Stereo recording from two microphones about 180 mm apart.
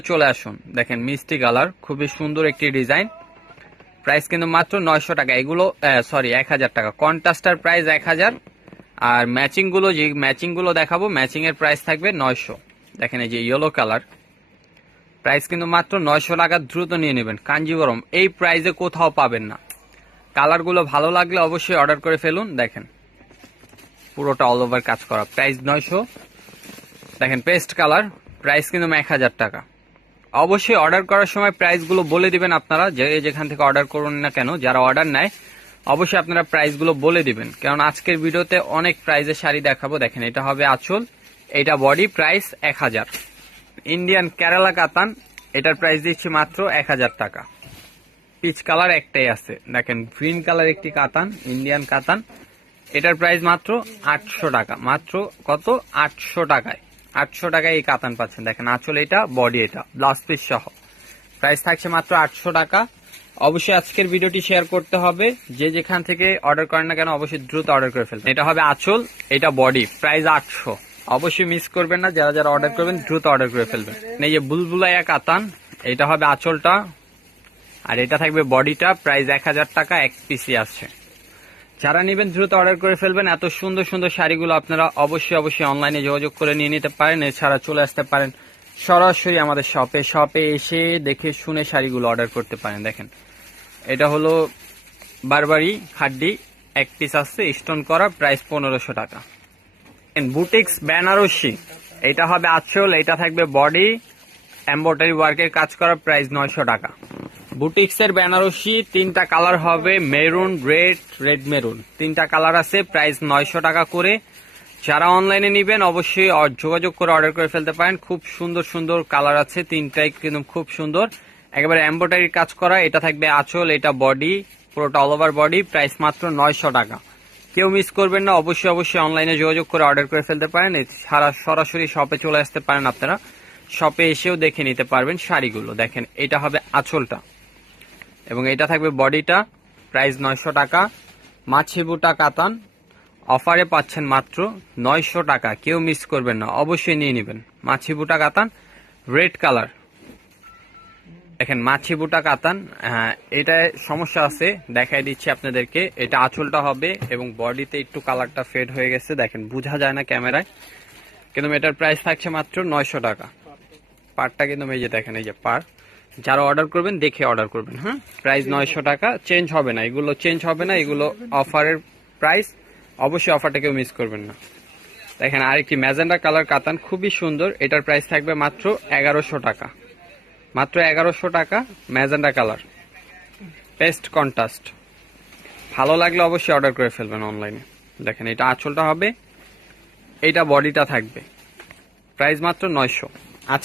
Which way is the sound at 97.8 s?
5° left (ahead or behind).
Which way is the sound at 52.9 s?
Centre (ahead or behind).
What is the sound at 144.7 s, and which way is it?
Speech, 15° left (ahead or behind).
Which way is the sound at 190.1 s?
5° left (ahead or behind).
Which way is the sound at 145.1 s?
Centre (ahead or behind).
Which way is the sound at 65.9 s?
15° left (ahead or behind).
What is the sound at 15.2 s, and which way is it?
A man's voice, 5° left (ahead or behind).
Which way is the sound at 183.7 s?
Centre (ahead or behind).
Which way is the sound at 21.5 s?
Centre (ahead or behind).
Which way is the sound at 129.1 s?
5° left (ahead or behind).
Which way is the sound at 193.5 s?
20° left (ahead or behind).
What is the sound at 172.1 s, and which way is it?
A man's voice, 15° left (ahead or behind).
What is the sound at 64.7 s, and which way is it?
Speech, 35° left (ahead or behind).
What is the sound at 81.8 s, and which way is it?
A man's voice, 20° right (ahead or behind).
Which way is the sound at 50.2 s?
35° right (ahead or behind).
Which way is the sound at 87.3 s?
15° left (ahead or behind).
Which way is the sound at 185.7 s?
5° left (ahead or behind).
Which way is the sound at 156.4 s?
Centre (ahead or behind).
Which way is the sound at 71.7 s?
20° left (ahead or behind).